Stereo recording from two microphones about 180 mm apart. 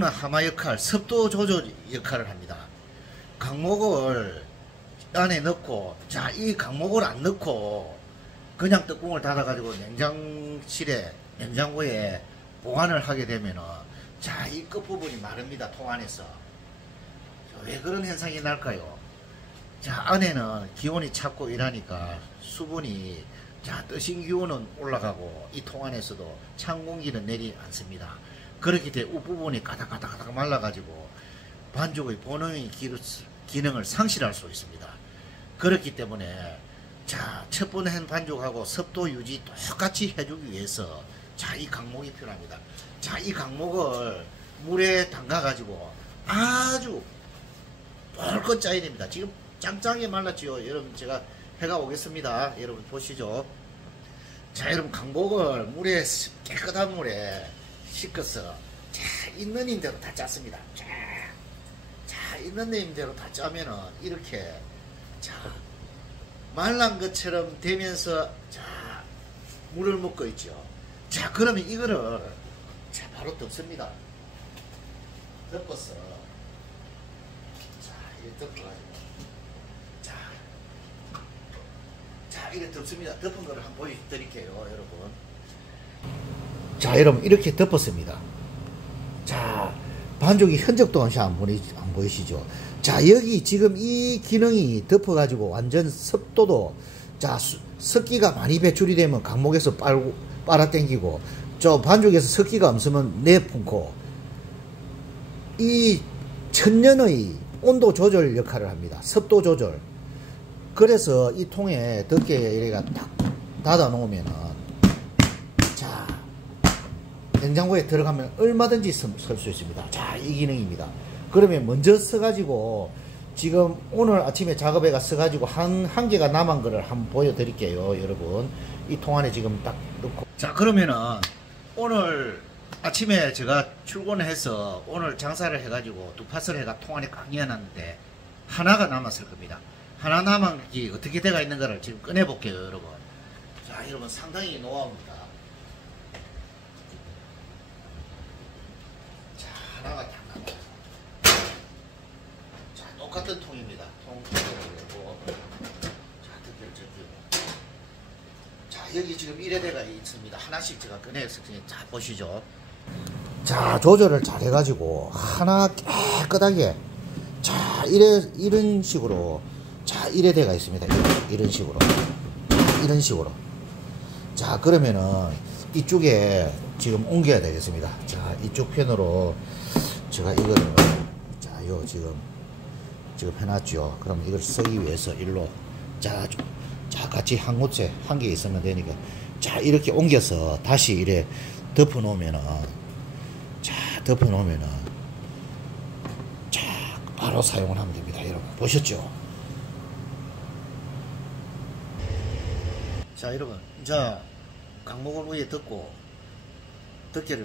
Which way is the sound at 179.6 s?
30° right (ahead or behind).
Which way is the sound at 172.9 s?
30° right (ahead or behind).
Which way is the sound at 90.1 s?
10° right (ahead or behind).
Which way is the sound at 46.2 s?
5° right (ahead or behind).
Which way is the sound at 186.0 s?
45° right (ahead or behind).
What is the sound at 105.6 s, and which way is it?
A man's voice, 15° right (ahead or behind).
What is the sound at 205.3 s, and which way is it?
Speech, 20° left (ahead or behind).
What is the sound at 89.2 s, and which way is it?
Vehicle, 10° right (ahead or behind).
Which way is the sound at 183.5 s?
35° right (ahead or behind).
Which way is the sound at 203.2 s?
20° left (ahead or behind).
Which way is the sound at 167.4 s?
30° right (ahead or behind).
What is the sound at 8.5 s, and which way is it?
A man's voice, 10° left (ahead or behind).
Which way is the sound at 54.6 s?
5° right (ahead or behind).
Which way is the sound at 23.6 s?
5° left (ahead or behind).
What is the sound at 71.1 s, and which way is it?
A man's voice, 5° left (ahead or behind).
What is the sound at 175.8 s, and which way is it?
Speech, 50° right (ahead or behind).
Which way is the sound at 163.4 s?
10° right (ahead or behind).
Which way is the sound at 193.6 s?
50° right (ahead or behind).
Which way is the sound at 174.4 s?
30° right (ahead or behind).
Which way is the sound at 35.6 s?
Centre (ahead or behind).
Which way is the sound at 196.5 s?
45° right (ahead or behind).